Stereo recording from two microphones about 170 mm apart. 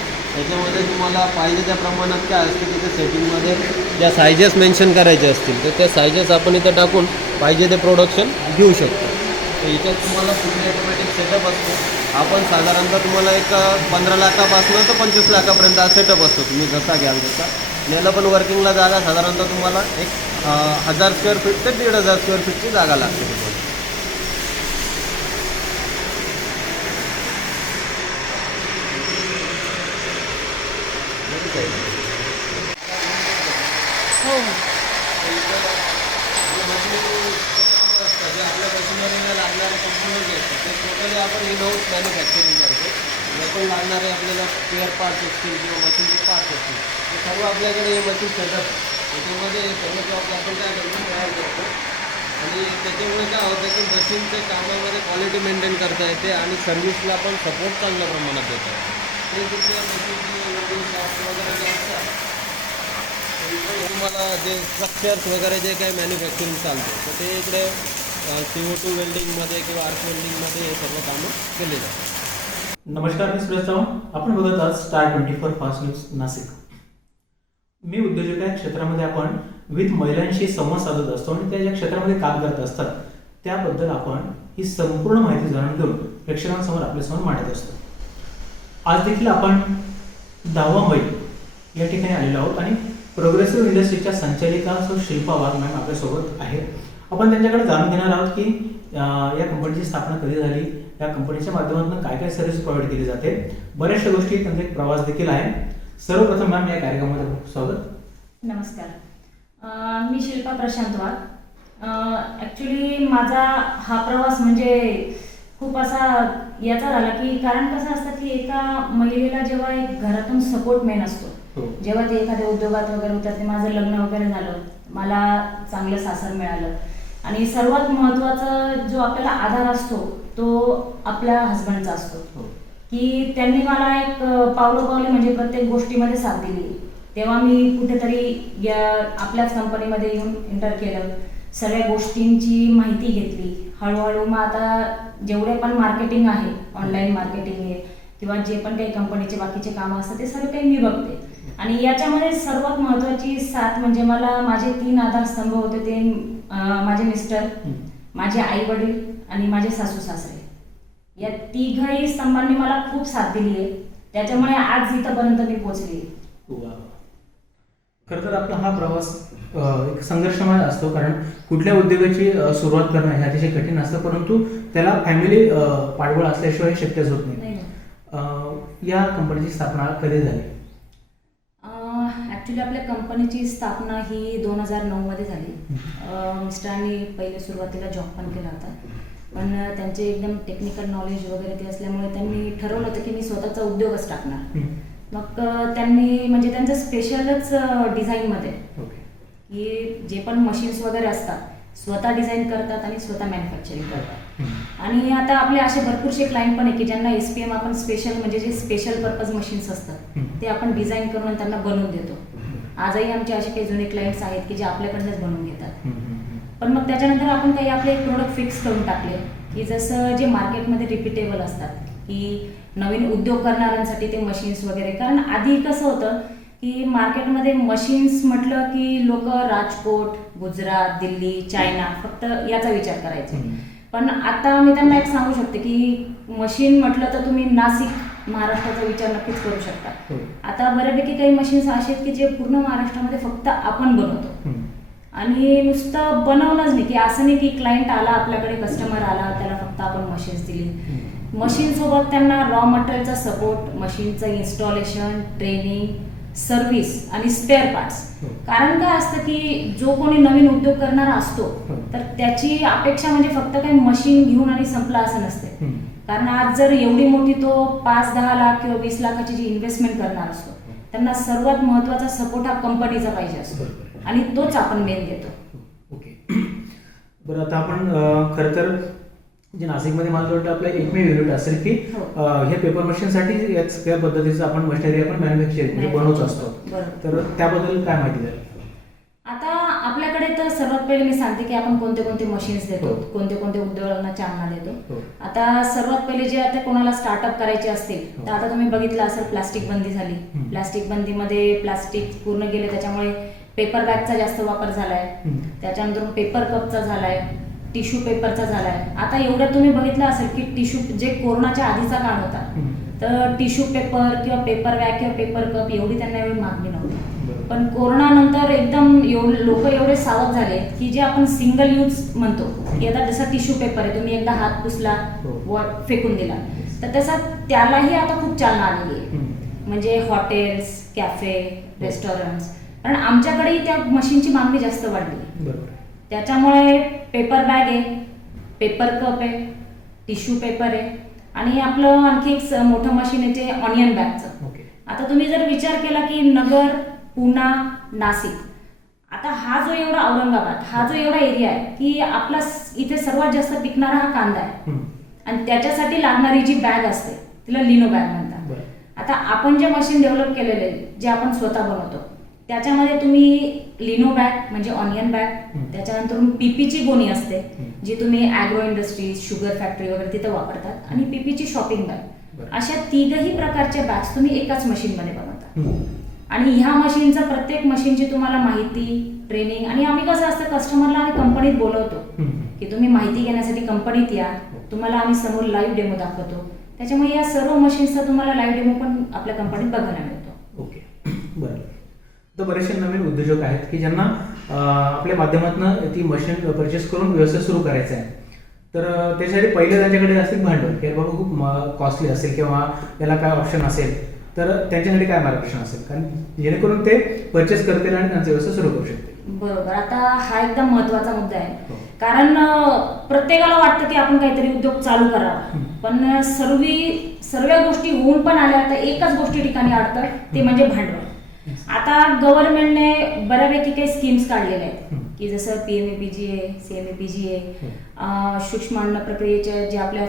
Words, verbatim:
त्याच्यामध्ये तुम्हाला पाहिजे त्या प्रमाणात काय असतं तिथे सेटिंगमध्ये ज्या सायझेस मेन्शन करायचे असतील तर त्या सायझेस आपण इथं टाकून पाहिजे ते प्रोडक्शन घेऊ शकतो. तर इथं तुम्हाला फुल्ली ऑटोमॅटिक सेटअप असतो. आपण साधारणतः तुम्हाला एक पंधरा लाखापासून तर पंचवीस लाखापर्यंत हा सेटअप असतो. तुम्ही जसा घ्याल तसा. याला पण वर्किंगला जागा साधारणतः तुम्हाला एक हजार स्क्वेअर फीट ते दीड हजार स्क्वेअर फीटची जागा लागते तुम्हाला. हो जे आपल्या मशिनरीला लागणारे कंपोनंट आहेत ते टोटली आपण इन हाऊस मॅन्युफॅक्चरिंग करतो. जे पण लागणारे आपल्याला स्पेअर पार्ट्स असतील किंवा मशीनचे पार्ट्स असतील ते सर्व आपल्याकडे हे मशीन सेटअप त्याच्यामध्ये सर्व जॉब आपण काय करतो तयार करतो. आणि त्याच्यामुळे काय होतं की मशीनच्या कामामध्ये क्वालिटी मेंटेन करता येते आणि सर्व्हिसला पण सपोर्ट चांगल्या प्रमाणात देतात. ते तुमच्या मशीनची शॉप्स वगैरे जे असतात तुम्हाला जे स्ट्रक्चर्स वगैरे जे काही मॅन्युफॅक्चरिंग चालतं तर ते इकडे सी ओ टू वेल्डिंगमध्ये किंवा आर्क वेल्डिंगमध्ये हे सर्व कामं केले जातात. नमस्कार, मी सुरेश चव्हाण. आपण बघत आहात star twenty four fast news Nashik. मी उद्योजक या क्षेत्रामध्ये आपण विविध महिलांशी संवाद साधत असतो आणि त्या ज्या क्षेत्रामध्ये काम करत असतात त्याबद्दल आपण ही संपूर्ण माहिती जाणून घेऊन प्रेक्षकांसमोर आपल्यासमोर मांडत असतो. आज देखील आपण दहावा मैल या ठिकाणी आलेलो आहोत आणि प्रोग्रेसिव्ह इंडस्ट्रीच्या संचालिका सो शिल्पा वाघ मॅम आपल्यासोबत आहेत. आपण त्यांच्याकडे जाणून घेणार आहोत की या कंपनीची स्थापना कधी झाली, या कंपनीच्या माध्यमातून काय काय सर्व्हिस प्रोव्हाइड केली जाते, बऱ्याचशा गोष्टी त्यांचा एक प्रवास देखील आहे. सर्वप्रथम मॅम या कार्यक्रमामध्ये स्वागत. नमस्कार, मी शिल्पा प्रशांत वाघ. ॲक्च्युली माझा हा प्रवास म्हणजे खूप असा याचा झाला की कारण कसं असतं की एका महिलेला जेव्हा एक घरातून सपोर्ट मेन असतो, जेव्हा ते एखाद्या उद्योगात वगैरे उतरते. माझं लग्न वगैरे झालं, मला चांगलं सासर मिळालं आणि सर्वात महत्त्वाचा जो आपल्याला आधार असतो तो आपल्या हस्बंडचा असतो की त्यांनी मला एक पावलोपावली म्हणजे प्रत्येक गोष्टीमध्ये साथ दिली. तेव्हा मी कुठेतरी या आपल्याच कंपनीमध्ये येऊन एंटर केलं, सगळ्या गोष्टींची माहिती घेतली. हळूहळू मग आता जेवढे पण मार्केटिंग आहे, ऑनलाईन मार्केटिंग आहे किंवा जे पण काही कंपनीचे बाकीचे कामं असतात ते सर्व काही मी बघते. आणि याच्यामध्ये सर्वात महत्त्वाची साथ म्हणजे मला माझे तीन आधारस्तंभ होते ते माझे मिस्टर, माझे आई वडील आणि माझे सासू सासरे. या तिघही स्तंभांनी मला खूप साथ दिली आहे. त्याच्यामुळे आज इथपर्यंत मी पोहोचली. खरं तर आपला हा प्रवास एक संघर्षमय असतो कारण कुठल्या उद्योगाची सुरुवात करणं हे अतिशय कठीण असतं, परंतु त्याला फॅमिली पाठबळ असल्याशिवाय शक्यच होत नाही. या कंपनीची स्थापना कधी झाली? ॲक्च्युली आपल्या कंपनीची स्थापना ही दोन हजार नऊमध्ये झाली. मिस्टरांनी पहिले सुरुवातीला जॉब पण केला होता, पण त्यांचे एकदम टेक्निकल नॉलेज वगैरे ते असल्यामुळे त्यांनी ठरवलं होतं की मी स्वतःचा उद्योगच टाकणार. मग त्यांनी म्हणजे त्यांचं स्पेशलच डिझाईनमध्ये की जे पण मशीन्स वगैरे असतात स्वतः डिझाईन करतात आणि स्वतः मॅन्युफॅक्चरिंग करतात. आणि आता आपले असे भरपूरसे क्लायंट पण आहे की ज्यांना एस पी एम आपण स्पेशल म्हणजे जे स्पेशल पर्पज मशीन्स असतात ते आपण डिझाईन करून त्यांना बनवून देतो. आजही आमचे असे काही जुने क्लायंट्स आहेत की जे आपल्याकडनंच बनवून घेतात. पण मग त्याच्यानंतर आपण काही आपले प्रोडक्ट फिक्स करून टाकले की जसं जे मार्केटमध्ये रिपीटेबल असतात की नवीन उद्योग करणाऱ्यांसाठी ते मशीन्स वगैरे, कारण आधी कसं होतं की मार्केटमध्ये मशीन्स म्हटलं की लोक राजकोट, गुजरात, दिल्ली, चायना फक्त याचा विचार करायचे. पण आता मी त्यांना एक सांगू शकते की मशीन म्हटलं तर तुम्ही नाशिक, महाराष्ट्राचा विचार नक्कीच करू शकता. आता बऱ्यापैकी काही मशीन्स असे आहेत की जे पूर्ण महाराष्ट्रामध्ये फक्त आपण बनवतो. आणि नुसतं बनवणंच नाही की असं नाही की क्लायंट आला आपल्याकडे, कस्टमर आला, त्याला फक्त आपण मशीन्स दिली. मशीनसोबत त्यांना रॉ मटेरियलचा सपोर्ट, मशीनचं इन्स्टॉलेशन, ट्रेनिंग, सर्व्हिस आणि स्पेअर पार्ट्स. कारण काय असतं की जो कोणी नवीन उद्योग करणारा असतो तर त्याची अपेक्षा म्हणजे फक्त काही मशीन घेऊन आणि संपला असं नसते. कारण आज जर एवढी मोठी तो पाच दहा लाख किंवा वीस लाखाची जी इन्व्हेस्टमेंट करणार असतो, त्यांना सर्वात महत्वाचा सपोर्ट हा कंपनीचा पाहिजे असतो आणि तोच आपण मेन देतो. ओके, बरं. आता आपण खरं तर जे नाशिकमध्ये मला वाटतं आपलं एकमेव युनिट असेल की हे पेपर मशीनसाठी याच सगळ्या पद्धतीचं आपण मशिनरी आपण मॅन्युफॅक्चरिंग म्हणजे बनवत असतो. तर त्याबद्दल काय माहिती द्याल? आता आपल्याकडे तर सर्वात पहिले मी सांगते की आपण कोणते कोणते मशीन्स देतो, कोणते कोणते उद्योगांना चालना देतो. आता सर्वात पहिले जे आता कोणाला स्टार्टअप करायचे असतील तर आता तुम्ही बघितलं असेल प्लास्टिक बंदी झाली. प्लास्टिक बंदीमध्ये प्लास्टिक पूर्ण गेले, त्याच्यामुळे पेपर बॅगचा जास्त वापर झालाय, त्याच्यानंतर पेपर कपचा झालाय, टिश्यू पेपरचा झालाय. आता एवढं तुम्ही बघितलं असेल की टिश्यू जे कोरोनाच्या आधीचा काळ होता तर टिश्यू पेपर किंवा पेपर बॅग किंवा पेपर कप एवढी त्यांना एवढी मागणी नव्हती. पण कोरोना नंतर एकदम लोक एवढे सावध झाले की जे आपण सिंगल यूज म्हणतो की आता जसा टिश्यू पेपर आहे, तुम्ही एकदा हात पुसला फेकून दिला, तर तसा त्यालाही आता खूप चालना आलेली आहे. म्हणजे हॉटेल्स, कॅफे, रेस्टॉरंट्स, कारण आमच्याकडेही त्या मशीनची मागणी जास्त वाढली. त्याच्यामुळे पेपर बॅग आहे, पेपर कप आहे, टिश्यू पेपर आहे आणि आपलं आणखी एक मोठं मशीन आहे ते ऑनियन बॅगचं. आता तुम्ही जर विचार केला की नगर, पुणा, नाशिक, आता हा जो एवढा औरंगाबाद हा जो एवढा एरिया आहे की आपला इथे सर्वात जास्त पिकणारा हा कांदा आहे आणि त्याच्यासाठी लागणारी जी बॅग असते तिला लिनो बॅग म्हणतात. आता आपण जे मशीन डेव्हलप केलेले जे आपण स्वतः बनवतो त्याच्यामध्ये तुम्ही लिनो बॅग म्हणजे ऑनियन बॅग, त्याच्यानंतर पीपीची गोणी असते जी तुम्ही ॲग्रो इंडस्ट्रीज, शुगर फॅक्टरी वगैरे तिथे वापरतात, आणि पीपीची शॉपिंग बॅग, अशा तिघही प्रकारच्या बॅग्स तुम्ही एकाच मशीनमध्ये बनवता. आणि ह्या मशीनचं प्रत्येक मशीनची तुम्हाला माहिती, ट्रेनिंग, आणि आम्ही कसं असतं कस्टमरला आम्ही कंपनीत बोलवतो की तुम्ही माहिती घेण्यासाठी कंपनीत या, तुम्हाला आम्ही समोर लाईव्ह डेमो दाखवतो. त्याच्यामुळे या सर्व मशीन्सचा तुम्हाला लाईव्ह डेमो पण आपल्या कंपनीत बघायला मिळतो. ओके, बरं. तर बरेचसे नवीन उद्योजक आहेत की ज्यांना आपल्या माध्यमातून ती मशीन परचेस करून व्यवसाय सुरू करायचा आहे. तर त्याच्यासाठी पहिले त्यांच्याकडे असेल भांडवल की बाबा खूप कॉस्टली असेल किंवा त्याला काय ऑप्शन असेल, तर त्यांच्यासाठी काय मार्गदर्शन असेल कारण जेणेकरून ते परचेस करतील आणि त्यांचा व्यवसाय सुरू करू शकतील? बरोबर, आता हा एकदम महत्वाचा मुद्दा आहे. कारण प्रत्येकाला वाटतं की आपण काहीतरी उद्योग चालू करावा, पण सर्व सर्व गोष्टी होऊन पण आल्या तर एकच गोष्टी ठिकाणी अडतं, ते म्हणजे भांडवल. आता गव्हर्नमेंटने बऱ्यापैकी काही स्कीम्स काढलेल्या आहेत की जसं पीएमएपीजी आहे, सीएमएपीजी आहे, सूक्ष्म अन्न प्रक्रियेच्या जे आपल्या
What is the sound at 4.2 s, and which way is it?
Speech, 70° right (ahead or behind).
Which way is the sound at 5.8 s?
30° right (ahead or behind).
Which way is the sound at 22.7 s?
15° right (ahead or behind).